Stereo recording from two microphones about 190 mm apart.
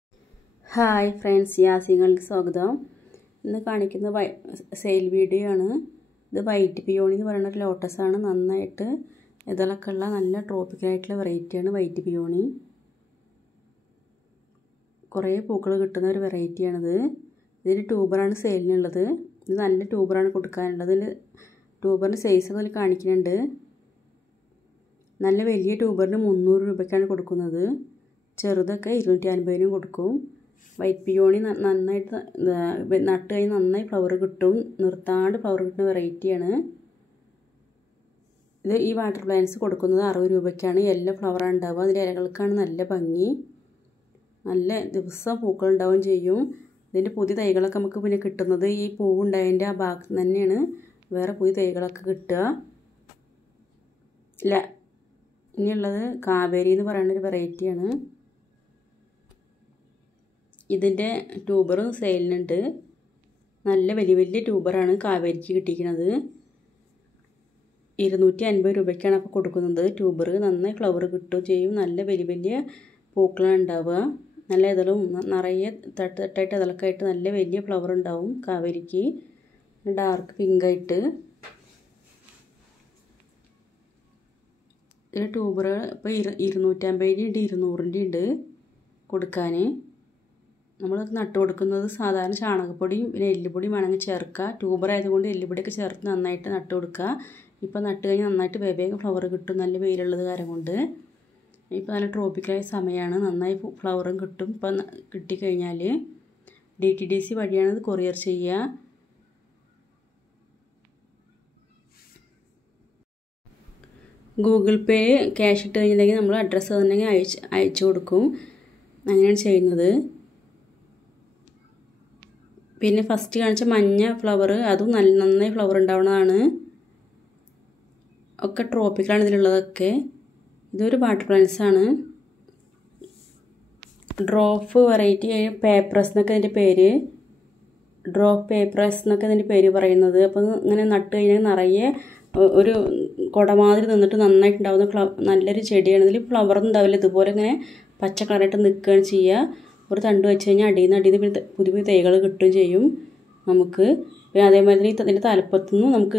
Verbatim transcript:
Hi friends, യാസിങ്ങൾക്ക് സ്വാഗതം. ഇന്ന് കാണിക്കുന്ന സെയിൽ വീഡിയോ ആണ്. ഇത് വൈറ്റ് പിയോണി എന്ന് പറയുന്ന ഒരു ലോട്ടസാണ്. നന്നായിട്ട് ഇതളൊക്കെ ഉള്ള നല്ല ട്രോപ്പിക്കലായിട്ടുള്ള വെറൈറ്റിയാണ് വൈറ്റ് പിയോണി. കുറേ പൂക്കൾ കിട്ടുന്ന ഒരു വെറൈറ്റിയാണിത്. ഇതിൽ ട്യൂബറാണ് സെയിലിനുള്ളത്. ഇത് നല്ല ട്യൂബറാണ് കൊടുക്കാനുള്ളത്. ഇതിൽ ട്യൂബറിൻ്റെ സൈസ് അതിൽ കാണിക്കുന്നുണ്ട്. നല്ല വലിയ ട്യൂബറിന് മുന്നൂറ് രൂപയ്ക്കാണ് കൊടുക്കുന്നത്. ചെറുതൊക്കെ ഇരുന്നൂറ്റി അൻപതിനും കൊടുക്കും. വൈറ്റ് പിയോണി നന്നായിട്ട് നട്ട് കഴിഞ്ഞ് നന്നായി ഫ്ലവർ കിട്ടും. നിർത്താണ്ട് ഫ്ലവർ കിട്ടുന്ന വെറൈറ്റിയാണ് ഇത്. ഈ വാട്ടർ പ്ലാന്റ്സ് കൊടുക്കുന്നത് അറുപത് രൂപയ്ക്കാണ്. യെല്ലോ ഫ്ലവറാണ് ഉണ്ടാവുക. അതിൻ്റെ ഇലകൾക്കാണ് നല്ല ഭംഗി. നല്ല ദിവസം പൂക്കൾ ഉണ്ടാവുകയും ചെയ്യും. ഇതിൻ്റെ പുതിയ തൈകളൊക്കെ നമുക്ക് പിന്നെ കിട്ടുന്നത് ഈ പൂവുണ്ടായതിൻ്റെ ആ ഭാഗത്ത് തന്നെയാണ് വേറെ പുതിയ തൈകളൊക്കെ കിട്ടുക. ഇല്ല, ഇനിയുള്ളത് കാവേരി എന്ന് പറയുന്നൊരു വെറൈറ്റിയാണ്. ഇതിൻ്റെ ട്യൂബറും സെയിലിനുണ്ട്. നല്ല വലിയ വലിയ ട്യൂബറാണ് കാവേരിക്ക് കിട്ടിയിരിക്കുന്നത്. ഇരുന്നൂറ്റി അൻപത് രൂപയ്ക്കാണ് അപ്പോൾ കൊടുക്കുന്നത്. ട്യൂബർ നന്നായി ഫ്ലവർ കിട്ടുകയും ചെയ്യും. നല്ല വലിയ വലിയ പൂക്കളാണ് ഉണ്ടാവുക. നല്ല ഇതളും നിറയെ തട്ട് തട്ടായിട്ട് ഇതളൊക്കെ ആയിട്ട് നല്ല വലിയ ഫ്ലവർ ഉണ്ടാവും കാവേരിക്ക്. ഡാർക്ക് പിങ്കായിട്ട് ഇതിൽ ട്യൂബർ ഇപ്പോൾ ഇരു ഇരുന്നൂറ്റമ്പതിൻ്റെ ഉണ്ട്, ഇരുന്നൂറിൻ്റെ ഉണ്ട് കൊടുക്കാൻ. നമ്മൾ നട്ട് കൊടുക്കുന്നത് സാധാരണ ചാണകപ്പൊടിയും പിന്നെ എല്ലുപൊടിയും വേണമെങ്കിൽ ചേർക്കുക. ട്യൂബർ ആയതുകൊണ്ട് എല്ലുപൊടിയൊക്കെ ചേർത്ത് നന്നായിട്ട് നട്ട് കൊടുക്കുക. ഇപ്പോൾ നട്ട് കഴിഞ്ഞാൽ നന്നായിട്ട് വേഗം ഫ്ലവർ കിട്ടും. നല്ല വെയിലുള്ളത് കാരണം കൊണ്ട് ഇപ്പോൾ നല്ല ട്രോപ്പിക്കലായ സമയമാണ്. നന്നായി ഫ്ലവറും കിട്ടും. ഇപ്പം കിട്ടിക്കഴിഞ്ഞാൽ ഡി ടി ഡി സി വഴിയാണ് ഇത് കൊറിയർ ചെയ്യുക. ഗൂഗിൾ പേ ക്യാഷ് ഇട്ട് കഴിഞ്ഞിട്ടുണ്ടെങ്കിൽ നമ്മൾ അഡ്രസ്സ് തന്നെങ്കിൽ അയച്ച് അയച്ചു കൊടുക്കും. അങ്ങനെയാണ് ചെയ്യുന്നത്. പിന്നെ ഫസ്റ്റ് കാണിച്ച മഞ്ഞ ഫ്ലവർ അതും നല്ല നന്നായി ഫ്ലവർ ഉണ്ടാവുന്നതാണ്. ഒക്കെ ട്രോപ്പിക്കലാണ് ഇതിലുള്ളതൊക്കെ. ഇതൊരു വാട്ടർ പ്ലാന്റ്സ് ആണ്. ഡ്രോപ്പ് വെറൈറ്റി പേപ്പറസ് എന്നൊക്കെ ഇതിൻ്റെ പേര്. ഡ്രോപ്പ് പേപ്പറസ് എന്നൊക്കെ ഇതിൻ്റെ പേര് പറയുന്നത്. അപ്പോൾ ഇങ്ങനെ നട്ട് കഴിഞ്ഞാൽ നിറയെ ഒരു കുടമാതിരി നിന്നിട്ട് നന്നായിട്ടുണ്ടാവുന്ന ഫ്ലവർ നല്ലൊരു ചെടിയാണ്. ഇതിൽ ഫ്ലവർ ഉണ്ടാവില്ല. ഇതുപോലെ ഇങ്ങനെ പച്ച കളറായിട്ട് നിൽക്കുകയാണ് ചെയ്യുക. ഒരു തണ്ട് വെച്ച് കഴിഞ്ഞാൽ അടിയിൽ നിന്ന് അടിയിൽ നിന്ന് പുതിയ പുതിയ തൈകൾ കിട്ടുകയും ചെയ്യും നമുക്ക്. പിന്നെ അതേമാതിരി ഇതിൻ്റെ തലപ്പത്തുനിന്ന് നമുക്ക്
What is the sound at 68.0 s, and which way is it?
A woman's voice, 5° left (ahead or behind).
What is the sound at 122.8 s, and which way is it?
Speech, 5° left (ahead or behind).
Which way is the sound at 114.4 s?
5° left (ahead or behind).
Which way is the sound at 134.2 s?
Centre (ahead or behind).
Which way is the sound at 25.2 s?
15° left (ahead or behind).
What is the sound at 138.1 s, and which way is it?
Speech, 5° left (ahead or behind).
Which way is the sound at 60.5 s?
10° left (ahead or behind).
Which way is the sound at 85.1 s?
15° left (ahead or behind).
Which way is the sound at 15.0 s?
15° left (ahead or behind).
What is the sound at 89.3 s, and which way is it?
Speech, 10° left (ahead or behind).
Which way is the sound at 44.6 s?
15° left (ahead or behind).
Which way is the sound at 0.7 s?
15° left (ahead or behind).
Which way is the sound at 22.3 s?
15° left (ahead or behind).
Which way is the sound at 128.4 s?
5° left (ahead or behind).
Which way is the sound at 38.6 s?
15° left (ahead or behind).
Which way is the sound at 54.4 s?
10° left (ahead or behind).